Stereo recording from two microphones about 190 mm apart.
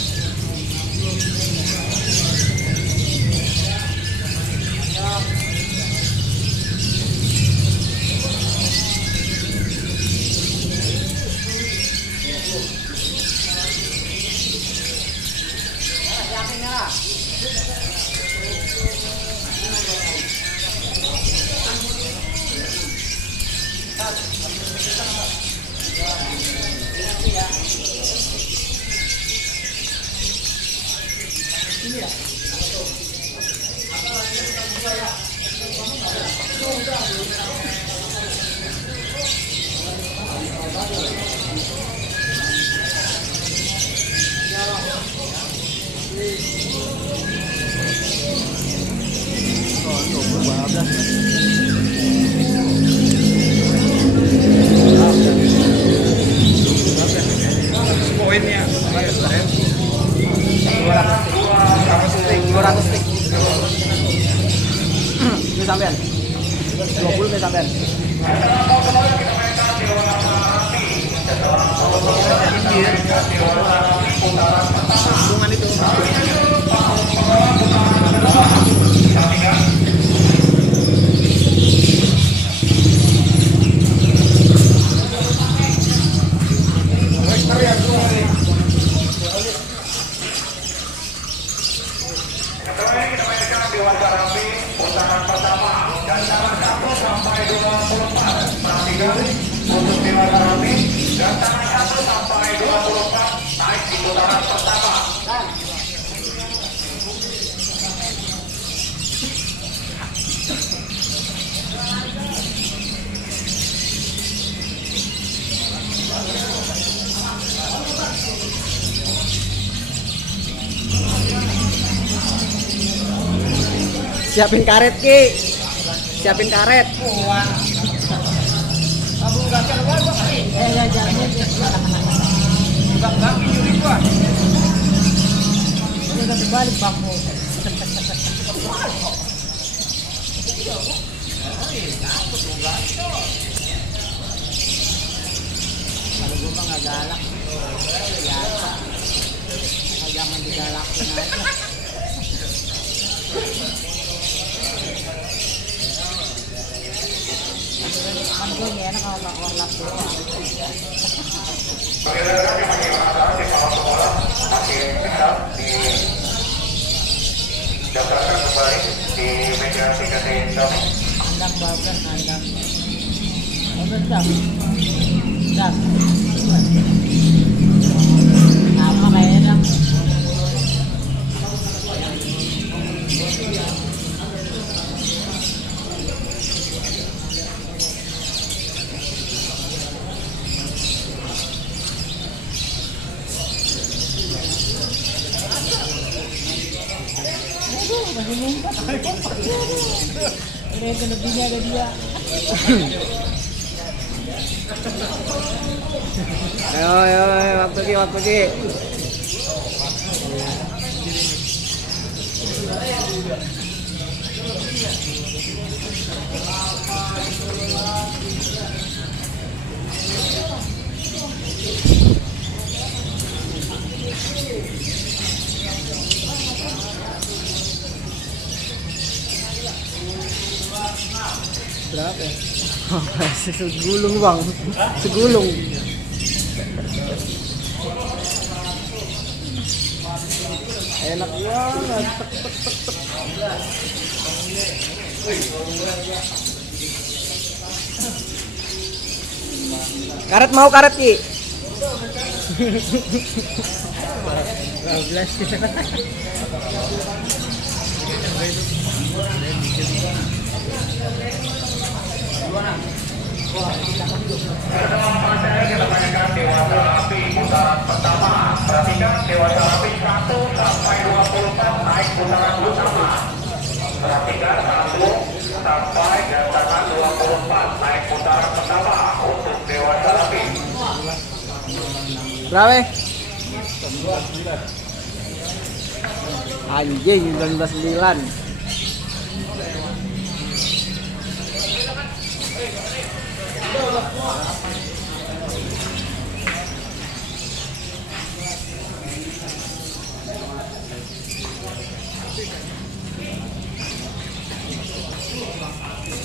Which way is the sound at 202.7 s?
25° right (ahead or behind).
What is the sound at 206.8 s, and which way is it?
Speech, 45° right (ahead or behind).